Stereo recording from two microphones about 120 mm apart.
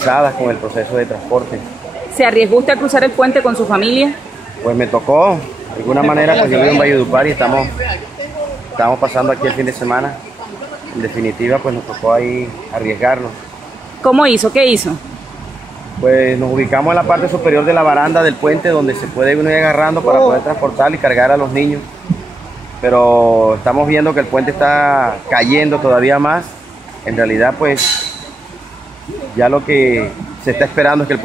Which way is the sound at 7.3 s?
25° right (ahead or behind).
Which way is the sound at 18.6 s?
30° right (ahead or behind).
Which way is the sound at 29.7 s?
10° right (ahead or behind).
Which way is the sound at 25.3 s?
20° right (ahead or behind).